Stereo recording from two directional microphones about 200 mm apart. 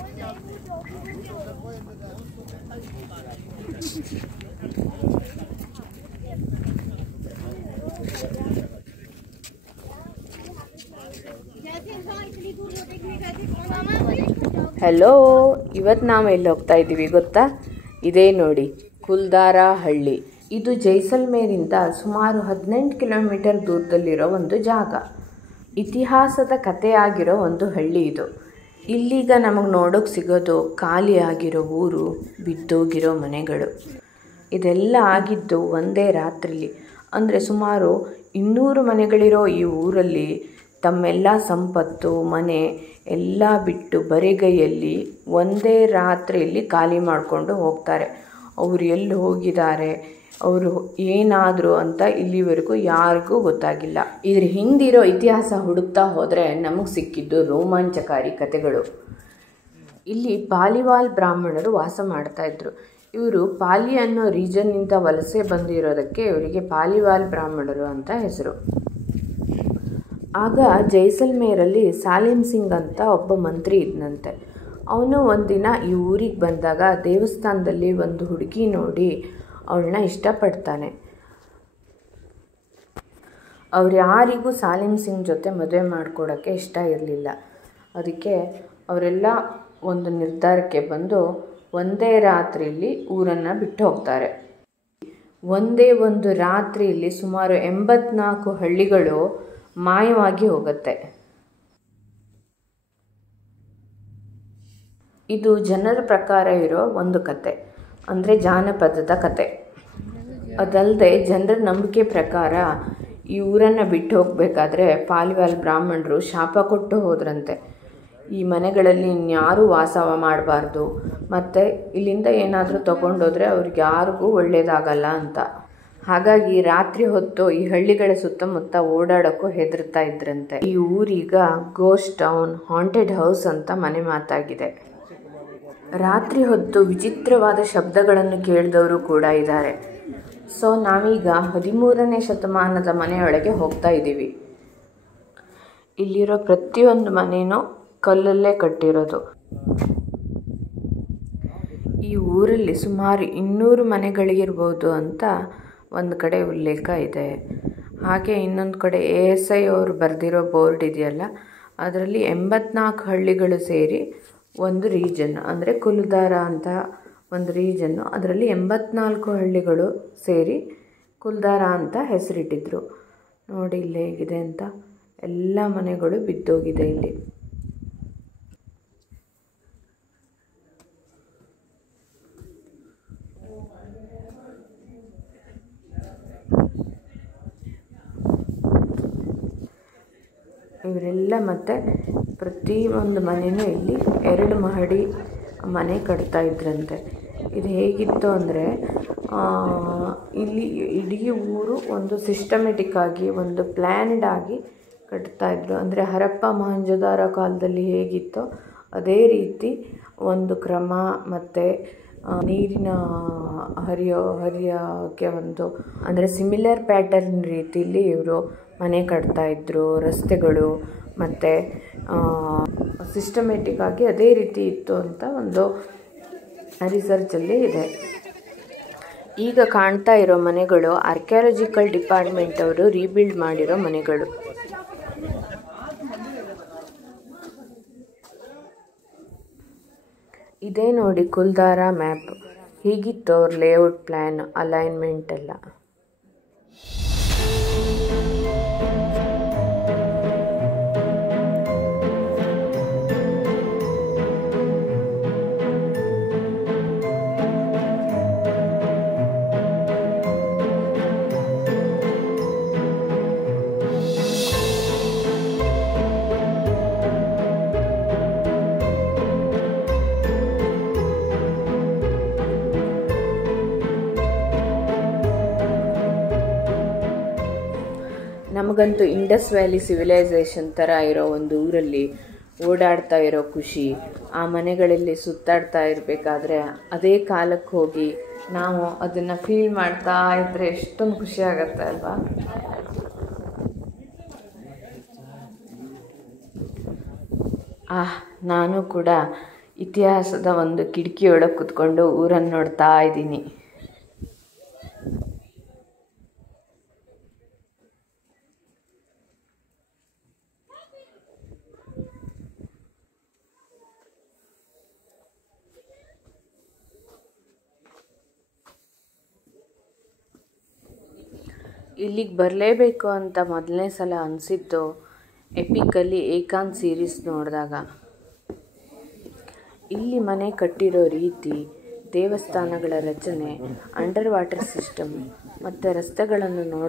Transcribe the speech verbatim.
Hello, ಇವತ್ತು ನಾವು ಎಲ್ಲಿ ಹೋಗ್ತಾ ಇದ್ದೀವಿ ಗೊತ್ತಾ? ಇದೇ ನೋಡಿ, ಕುಲ್ದಾರ ಹಳ್ಳಿ. ಇದು ಜೈಸಲ್ಮೇರಿಂದ ಸುಮಾರು ಹದಿನೆಂಟು ಕಿಲೋಮೀಟರ್ ದೂರದಲ್ಲಿರೋ ಒಂದು ಜಾಗ. ಇತಿಹಾಸದ ಕಥೆಯಾಗಿರೋ ಒಂದು ಹಳ್ಳಿ ಇದು. ಇಲ್ಲೀಗ ನಮಗೆ ನೋಡೋಕೆ ಸಿಗೋದು ಖಾಲಿಯಾಗಿರೋ ಊರು, ಬಿದ್ದೋಗಿರೋ ಮನೆಗಳು. ಇದೆಲ್ಲ ಆಗಿದ್ದು ಒಂದೇ ರಾತ್ರಿಲಿ. ಅಂದರೆ ಸುಮಾರು ಇನ್ನೂರು ಮನೆಗಳಿರೋ ಈ ಊರಲ್ಲಿ ತಮ್ಮೆಲ್ಲ ಸಂಪತ್ತು, ಮನೆ ಎಲ್ಲ ಬಿಟ್ಟು ಬರಿಗೈಯಲ್ಲಿ ಒಂದೇ ರಾತ್ರಿಯಲ್ಲಿ ಖಾಲಿ ಮಾಡಿಕೊಂಡು ಹೋಗ್ತಾರೆ. ಅವರು ಎಲ್ಲಿ ಹೋಗಿದ್ದಾರೆ, ಅವರು ಏನಾದರು ಅಂತ ಇಲ್ಲಿವರೆಗೂ ಯಾರಿಗೂ ಗೊತ್ತಾಗಿಲ್ಲ. ಇದ್ರ ಹಿಂದಿರೋ ಇತಿಹಾಸ ಹುಡುಕ್ತಾ ಹೋದರೆ ನಮಗೆ ಸಿಕ್ಕಿದ್ದು ರೋಮಾಂಚಕಾರಿ ಕಥೆಗಳು. ಇಲ್ಲಿ ಪಾಲಿವಾಲ್ ಬ್ರಾಹ್ಮಣರು ವಾಸ ಮಾಡ್ತಾಯಿದ್ರು. ಇವರು ಪಾಲಿ ಅನ್ನೋ ರೀಜನ್ನಿಂದ ವಲಸೆ ಬಂದಿರೋದಕ್ಕೆ ಇವರಿಗೆ ಪಾಲಿವಾಲ್ ಬ್ರಾಹ್ಮಣರು ಅಂತ ಹೆಸರು. ಆಗ ಜೈಸಲ್ಮೇರಲ್ಲಿ ಸಾಲಿಮ್ ಸಿಂಗ್ ಅಂತ ಒಬ್ಬ ಮಂತ್ರಿ ಇದ್ನಂತೆ. ಅವನು ಒಂದಿನ ಈ ಊರಿಗೆ ಬಂದಾಗ ದೇವಸ್ಥಾನದಲ್ಲಿ ಒಂದು ಹುಡುಗಿ ನೋಡಿ ಅವಳನ್ನ ಇಷ್ಟಪಡ್ತಾನೆ. ಅವ್ರು ಯಾರಿಗೂ ಸಾಲಿಮ್ ಸಿಂಗ್ ಜೊತೆ ಮದುವೆ ಮಾಡಿಕೊಡೋಕ್ಕೆ ಇಷ್ಟ ಇರಲಿಲ್ಲ. ಅದಕ್ಕೆ ಅವರೆಲ್ಲ ಒಂದು ನಿರ್ಧಾರಕ್ಕೆ ಬಂದು ಒಂದೇ ರಾತ್ರಿಯಲ್ಲಿ ಊರನ್ನು ಬಿಟ್ಟು ಹೋಗ್ತಾರೆ. ಒಂದೇ ಒಂದು ರಾತ್ರಿಯಲ್ಲಿ ಸುಮಾರು ಎಂಬತ್ನಾಲ್ಕು ಹಳ್ಳಿಗಳು ಮಾಯವಾಗಿ ಹೋಗುತ್ತೆ. ಇದು ಜನರ ಪ್ರಕಾರ ಇರೋ ಒಂದು ಕತೆ, ಅಂದರೆ ಜಾನಪದದ ಕತೆ. ಅದಲ್ಲದೆ ಜನರ ನಂಬಿಕೆ ಪ್ರಕಾರ ಈ ಊರನ್ನು ಬಿಟ್ಟು ಹೋಗಬೇಕಾದ್ರೆ ಪಾಲಿವಾಲ್ ಬ್ರಾಹ್ಮಣರು ಶಾಪ ಕೊಟ್ಟು ಹೋದ್ರಂತೆ. ಈ ಮನೆಗಳಲ್ಲಿ ಇನ್ಯಾರೂ ವಾಸ ಮಾಡಬಾರ್ದು, ಮತ್ತು ಇಲ್ಲಿಂದ ಏನಾದರೂ ತೊಗೊಂಡೋದ್ರೆ ಅವ್ರಿಗೆ ಯಾರಿಗೂ ಒಳ್ಳೆಯದಾಗಲ್ಲ ಅಂತ. ಹಾಗಾಗಿ ರಾತ್ರಿ ಹೊತ್ತು ಈ ಹಳ್ಳಿಗಳ ಸುತ್ತಮುತ್ತ ಓಡಾಡೋಕ್ಕೂ ಹೆದರ್ತಾ ಇದ್ರಂತೆ. ಈ ಊರೀಗ ಗೋಸ್ಟ್ ಟೌನ್, ಹಾಂಟೆಡ್ ಹೌಸ್ ಅಂತ ಮನೆ ಮಾತಾಗಿದೆ. ರಾತ್ರಿ ಹೊತ್ತು ವಿಚಿತ್ರವಾದ ಶಬ್ದಗಳನ್ನು ಕೇಳಿದವರು ಕೂಡ ಇದ್ದಾರೆ. ಸೊ ನಾವೀಗ ಹದಿಮೂರನೇ ಶತಮಾನದ ಮನೆಯೊಳಗೆ ಹೋಗ್ತಾ ಇದ್ದೀವಿ. ಇಲ್ಲಿರೋ ಪ್ರತಿಯೊಂದು ಮನೆಯೂ ಕಲ್ಲಲ್ಲೇ ಕಟ್ಟಿರೋದು. ಈ ಊರಲ್ಲಿ ಸುಮಾರು ಇನ್ನೂರು ಮನೆಗಳಿಗಿರ್ಬೋದು ಅಂತ ಒಂದು ಕಡೆ ಉಲ್ಲೇಖ ಇದೆ. ಹಾಗೆ ಇನ್ನೊಂದು ಕಡೆ ಎ ಎಸ್ ಐ ಅವರು ಬರೆದಿರೋ ಬೋರ್ಡ್ ಇದೆಯಲ್ಲ, ಅದರಲ್ಲಿ ಎಂಬತ್ನಾಲ್ಕು ಹಳ್ಳಿಗಳು ಸೇರಿ ಒಂದು ರೀಜನ್, ಅಂದರೆ ಕುಲ್ದಾರ ಅಂತ ಒಂದು ರೀಜನ್ನು, ಅದರಲ್ಲಿ ಎಂಬತ್ನಾಲ್ಕು ಹಳ್ಳಿಗಳು ಸೇರಿ ಕುಲ್ದಾರ ಅಂತ ಹೆಸರಿಟ್ಟಿದ್ರು. ನೋಡಿ ಇಲ್ಲಿ ಹೇಗಿದೆ ಅಂತ, ಎಲ್ಲ ಮನೆಗಳು ಬಿದ್ದೋಗಿದೆ ಇಲ್ಲಿ. ಇವರೆಲ್ಲ ಮತ್ತು ಪ್ರತಿಯೊಂದು ಮನೆಯೂ ಇಲ್ಲಿ ಎರಡು ಮಹಡಿ ಮನೆ ಕಟ್ತಾ ಇದ್ರಂತೆ. ಇದು ಹೇಗಿತ್ತು ಅಂದರೆ ಇಲ್ಲಿ ಇಡೀ ಊರು ಒಂದು ಸಿಸ್ಟಮೆಟಿಕ್ ಆಗಿ ಒಂದು ಪ್ಲ್ಯಾನ್ಡ್ ಆಗಿ ಕಟ್ತಾಯಿದ್ರು. ಅಂದರೆ ಹರಪ್ಪ ಮೊಹೆಂಜೊದಾರೋ ಕಾಲದಲ್ಲಿ ಹೇಗಿತ್ತೋ ಅದೇ ರೀತಿ ಒಂದು ಕ್ರಮ ಮತ್ತು ನೀರಿನ ಹರಿಯೋ ಹರಿಯೋಕ್ಕೆ ಒಂದು ಅಂದರೆ ಸಿಮಿಲರ್ ಪ್ಯಾಟರ್ನ್ ರೀತಿಯಲ್ಲಿ ಇವರು ಮನೆ ಕಟ್ತಾಯಿದ್ರು. ರಸ್ತೆಗಳು ಮತ್ತು ಸಿಸ್ಟಮೆಟಿಕ್ ಆಗಿ ಅದೇ ರೀತಿ ಇತ್ತು ಅಂತ ಒಂದು ರಿಸರ್ಚಲ್ಲಿ ಇದೆ. ಈಗ ಕಾಣ್ತಾ ಇರೋ ಮನೆಗಳು ಆರ್ಕಿಯಾಲಜಿಕಲ್ ಡಿಪಾರ್ಟ್ಮೆಂಟ್ ಅವರು ರೀಬಿಲ್ಡ್ ಮಾಡಿರೋ ಮನೆಗಳು. ಇದೇ ನೋಡಿ ಕುಲ್ದಾರಾ ಮ್ಯಾಪ್. ಹೀಗಿತ್ತು ಅವ್ರ ಲೇಔಟ್ ಪ್ಲ್ಯಾನ್, ಅಲೈನ್ಮೆಂಟ್ ಎಲ್ಲ. ನಮಗಂತೂ ಇಂಡಸ್ ವ್ಯಾಲಿ ಸಿವಿಲೈಸೇಷನ್ ಥರ ಇರೋ ಒಂದು ಊರಲ್ಲಿ ಓಡಾಡ್ತಾ ಇರೋ ಖುಷಿ, ಆ ಮನೆಗಳಲ್ಲಿ ಸುತ್ತಾಡ್ತಾ ಇರಬೇಕಾದ್ರೆ ಅದೇ ಕಾಲಕ್ಕೆ ಹೋಗಿ ನಾವು ಅದನ್ನು ಫೀಲ್ ಮಾಡ್ತಾ ಇದ್ದರೆ ಎಷ್ಟೊಂದು ಖುಷಿ ಆಗುತ್ತೆ ಅಲ್ವಾ. ಆಹ್, ನಾನು ಕೂಡ ಇತಿಹಾಸದ ಒಂದು ಕಿಟಕಿಯೊಳಗೆ ಕೂತ್ಕೊಂಡು ಊರನ್ನು ನೋಡ್ತಾ ಇದ್ದೀನಿ. ಇಲ್ಲಿಗೆ ಬರಲೇಬೇಕು ಅಂತ ಮೊದಲನೇ ಸಲ ಅನಿಸಿದ್ದು ಎಪಿಕಲ್ಲಿ ಏಕಾಂತ್ ಸೀರೀಸ್ ನೋಡಿದಾಗ. ಇಲ್ಲಿ ಮನೆ ಕಟ್ಟಿರೋ ರೀತಿ, ದೇವಸ್ಥಾನಗಳ ರಚನೆ, ಅಂಡರ್ ವಾಟರ್ ಸಿಸ್ಟಮ್ ಮತ್ತು ರಸ್ತೆಗಳನ್ನು ನೋಡಿ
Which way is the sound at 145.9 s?
Centre (ahead or behind).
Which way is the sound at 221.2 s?
Centre (ahead or behind).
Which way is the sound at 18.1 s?
5° left (ahead or behind).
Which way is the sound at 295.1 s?
15° left (ahead or behind).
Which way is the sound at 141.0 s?
5° left (ahead or behind).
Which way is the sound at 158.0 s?
Centre (ahead or behind).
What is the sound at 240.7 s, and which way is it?
Speech, 10° right (ahead or behind).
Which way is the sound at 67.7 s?
5° left (ahead or behind).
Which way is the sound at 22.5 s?
5° left (ahead or behind).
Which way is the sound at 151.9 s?
Centre (ahead or behind).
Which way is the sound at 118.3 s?
5° left (ahead or behind).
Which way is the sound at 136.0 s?
10° left (ahead or behind).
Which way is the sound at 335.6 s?
5° left (ahead or behind).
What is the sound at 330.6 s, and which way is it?
A woman's voice, 5° left (ahead or behind).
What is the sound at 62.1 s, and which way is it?
A woman's voice, 5° left (ahead or behind).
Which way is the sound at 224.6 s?
10° left (ahead or behind).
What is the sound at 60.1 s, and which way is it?
A woman's voice, centre (ahead or behind).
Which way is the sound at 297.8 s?
Centre (ahead or behind).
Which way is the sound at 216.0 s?
10° right (ahead or behind).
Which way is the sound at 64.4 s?
5° left (ahead or behind).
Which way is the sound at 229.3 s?
Centre (ahead or behind).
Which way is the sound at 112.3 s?
10° left (ahead or behind).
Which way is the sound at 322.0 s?
Centre (ahead or behind).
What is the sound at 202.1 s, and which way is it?
Speech, 10° left (ahead or behind).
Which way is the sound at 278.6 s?
5° left (ahead or behind).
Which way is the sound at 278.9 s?
5° left (ahead or behind).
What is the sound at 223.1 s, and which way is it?
Speech, 15° left (ahead or behind).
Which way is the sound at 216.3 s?
10° left (ahead or behind).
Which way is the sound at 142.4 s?
10° right (ahead or behind).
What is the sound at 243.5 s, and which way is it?
Speech, 10° right (ahead or behind).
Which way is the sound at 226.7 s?
10° left (ahead or behind).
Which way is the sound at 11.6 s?
50° left (ahead or behind).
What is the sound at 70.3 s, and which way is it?
A woman's voice, 10° left (ahead or behind).